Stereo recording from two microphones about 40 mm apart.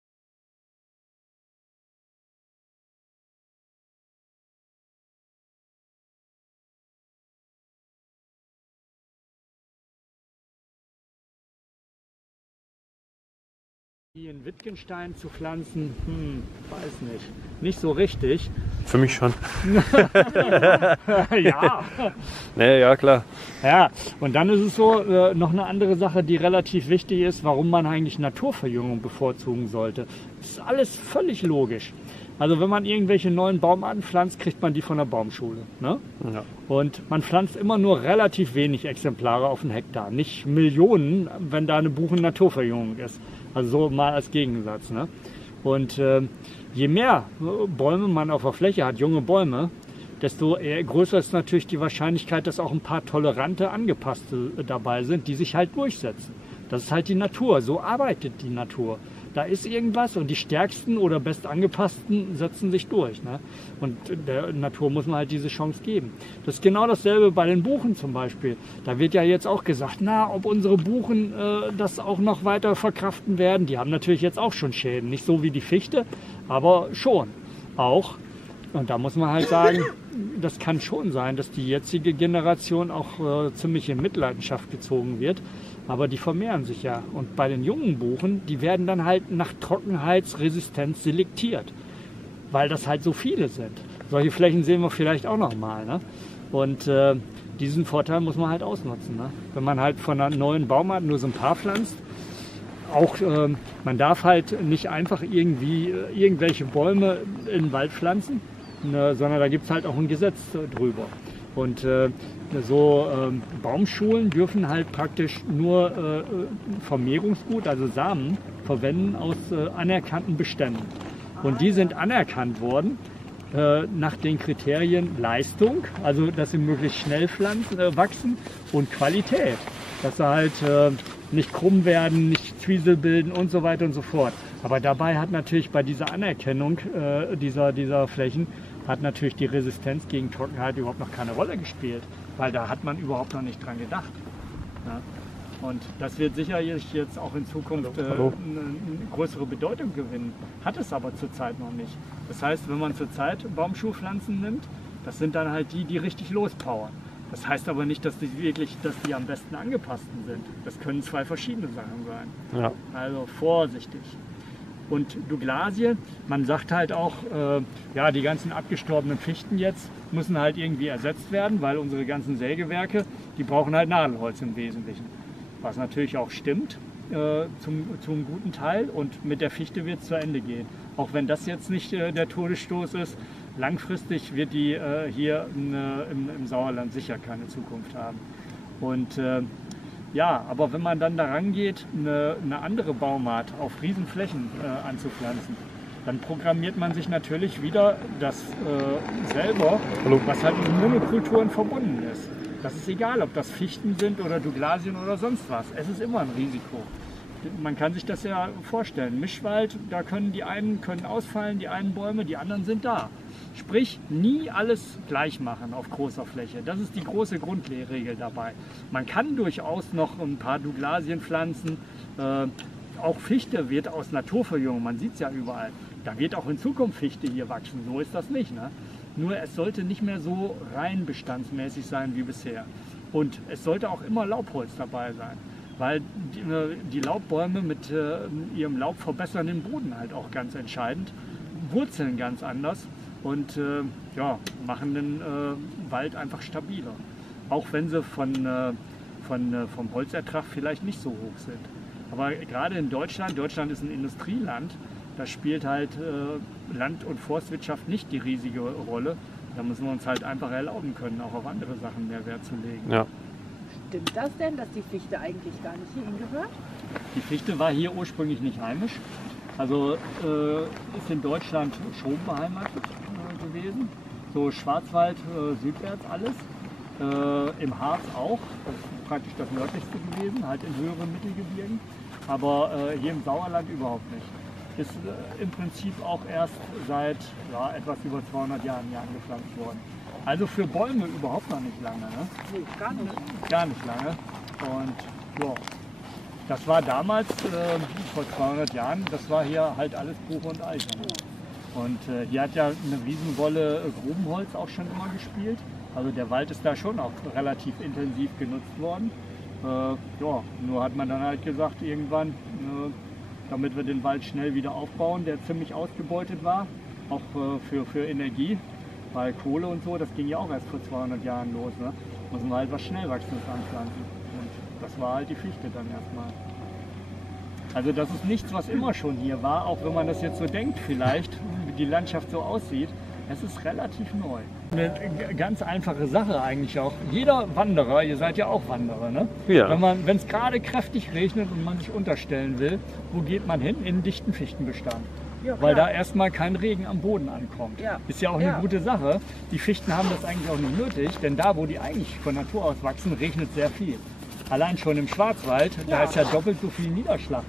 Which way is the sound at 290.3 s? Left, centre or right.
Centre.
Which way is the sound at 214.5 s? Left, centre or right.
Centre.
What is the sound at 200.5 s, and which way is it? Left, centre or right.
Speech, left.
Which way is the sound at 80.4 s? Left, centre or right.
Left.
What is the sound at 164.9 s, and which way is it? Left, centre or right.
Speech, centre.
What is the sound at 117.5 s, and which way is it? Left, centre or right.
Speech, centre.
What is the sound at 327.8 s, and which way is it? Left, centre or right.
Speech, centre.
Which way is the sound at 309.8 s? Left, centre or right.
Centre.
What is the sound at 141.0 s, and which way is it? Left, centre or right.
Speech, centre.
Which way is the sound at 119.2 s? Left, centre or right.
Left.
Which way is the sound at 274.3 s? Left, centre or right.
Centre.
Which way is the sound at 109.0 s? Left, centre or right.
Left.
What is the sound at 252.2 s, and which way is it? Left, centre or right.
Speech, centre.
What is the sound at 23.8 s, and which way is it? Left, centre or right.
Speech, centre.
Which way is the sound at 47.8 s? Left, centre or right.
Centre.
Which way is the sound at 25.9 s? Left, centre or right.
Left.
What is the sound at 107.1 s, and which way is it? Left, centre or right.
Speech, centre.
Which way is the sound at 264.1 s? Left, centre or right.
Right.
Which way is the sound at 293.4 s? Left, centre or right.
Centre.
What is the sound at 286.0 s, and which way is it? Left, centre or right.
Speech, centre.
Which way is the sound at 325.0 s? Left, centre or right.
Centre.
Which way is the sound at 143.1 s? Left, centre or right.
Centre.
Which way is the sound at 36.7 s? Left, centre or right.
Centre.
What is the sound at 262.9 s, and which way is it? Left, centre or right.
Speech, centre.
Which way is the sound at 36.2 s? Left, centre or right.
Centre.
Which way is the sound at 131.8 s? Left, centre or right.
Left.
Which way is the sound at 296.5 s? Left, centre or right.
Centre.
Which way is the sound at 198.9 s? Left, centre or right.
Left.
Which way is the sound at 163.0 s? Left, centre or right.
Centre.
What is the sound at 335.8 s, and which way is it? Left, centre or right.
A man's voice, centre.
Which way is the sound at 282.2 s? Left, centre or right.
Centre.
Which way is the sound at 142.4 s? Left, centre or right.
Left.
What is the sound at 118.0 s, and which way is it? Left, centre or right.
Speech, left.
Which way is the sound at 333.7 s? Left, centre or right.
Centre.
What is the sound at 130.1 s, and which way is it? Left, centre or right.
Speech, left.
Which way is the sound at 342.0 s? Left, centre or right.
Centre.